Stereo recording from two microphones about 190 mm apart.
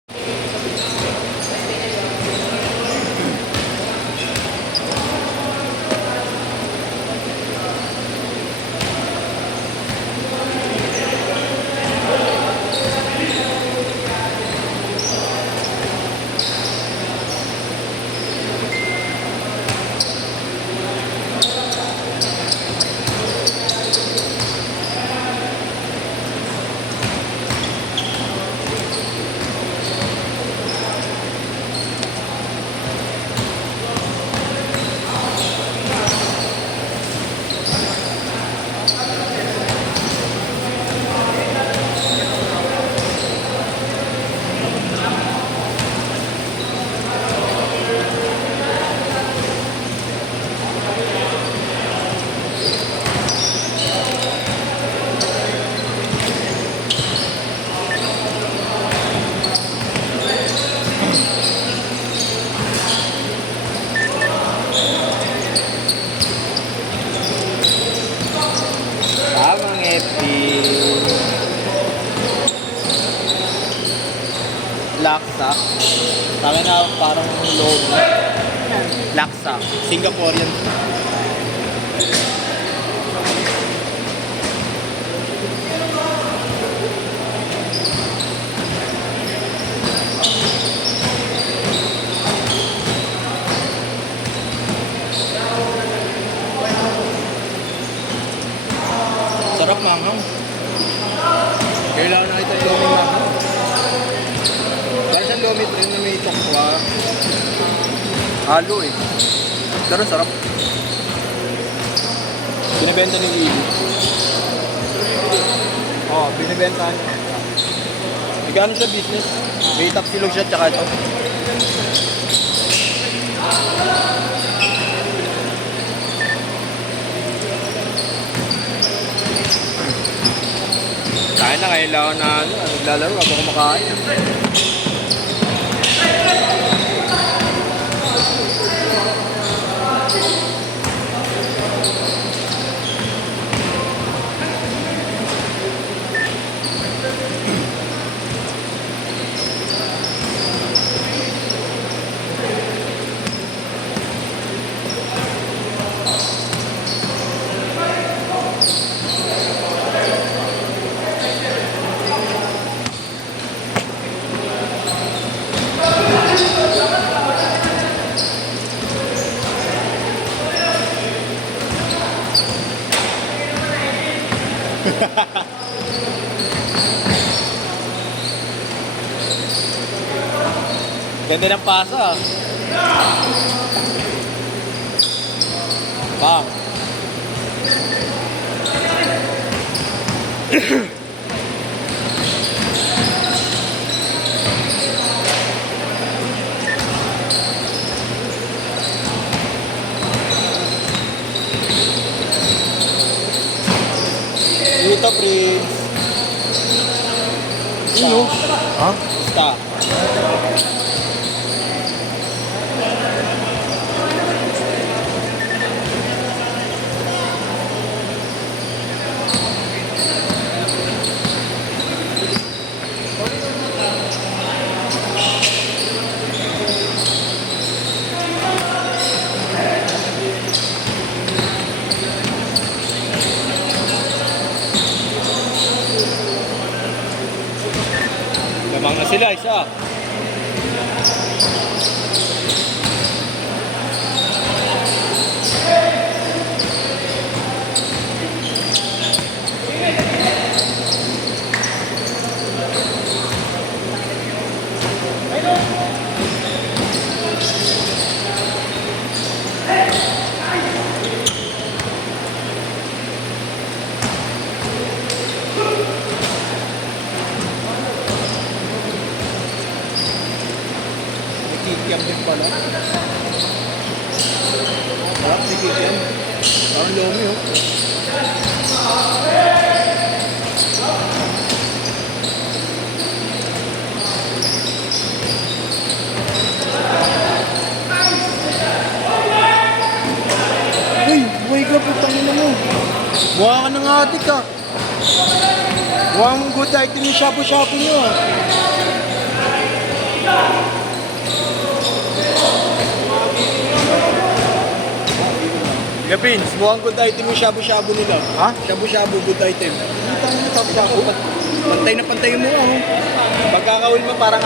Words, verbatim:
Laksa. Tama na parang load. Laksa. Singaporean. Sarap manghang. Kailangan na kita yung manghang. Dahil siyang lomit rin na may chokwa. Halo eh. Pero sarap. Binibenta ni Lili. Oo, oh, binibenta niya. Igano sa business. May tapsilog siya tsaka ito. Kaya na, kailangan na ano, naglalaro ako kumakain. Ganda ng pasa. Bang. Dito, Prince. Iyo. Ha? Basta. Lamang na sila, isa. Kikiam din pala. Harap ni Kikiam. Parang lomi oh. Uy, buhay ka po, tangin mo. Mukha ka ng adik ah. Mukha mong good item yung shabu-shabu nyo ah. Yeah, Pins, mukhang good item yung shabu-shabu nila. Ha? Shabu-shabu, good item. Shabu-shabu. Pantay na pantay mo, oh. Pagkakawin mo, parang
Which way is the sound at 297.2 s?
35° left (ahead or behind).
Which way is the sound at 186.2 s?
40° left (ahead or behind).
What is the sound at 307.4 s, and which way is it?
Speech, 40° right (ahead or behind).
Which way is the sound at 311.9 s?
55° right (ahead or behind).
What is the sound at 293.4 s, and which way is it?
Speech, 30° right (ahead or behind).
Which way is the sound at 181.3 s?
30° left (ahead or behind).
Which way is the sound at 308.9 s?
55° right (ahead or behind).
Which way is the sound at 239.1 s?
40° left (ahead or behind).